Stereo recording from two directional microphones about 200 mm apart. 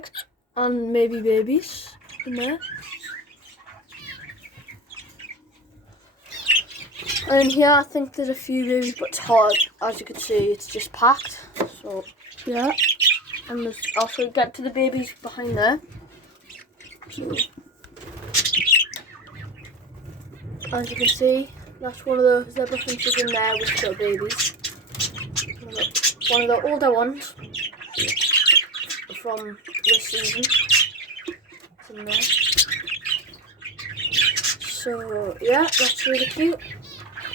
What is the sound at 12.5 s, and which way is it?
Speech, 10° right (ahead or behind).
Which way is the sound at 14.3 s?
25° left (ahead or behind).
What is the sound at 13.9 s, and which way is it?
Speech, 5° left (ahead or behind).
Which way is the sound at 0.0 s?
25° left (ahead or behind).